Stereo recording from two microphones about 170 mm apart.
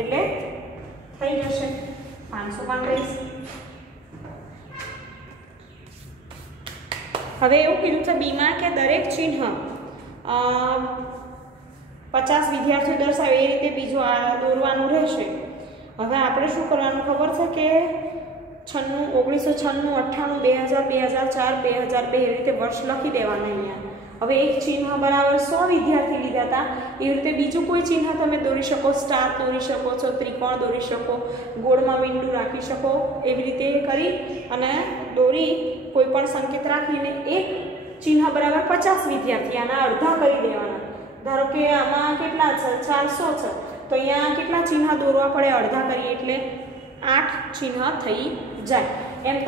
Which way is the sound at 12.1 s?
30° right (ahead or behind).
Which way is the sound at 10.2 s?
30° right (ahead or behind).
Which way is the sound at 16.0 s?
30° right (ahead or behind).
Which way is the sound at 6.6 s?
30° right (ahead or behind).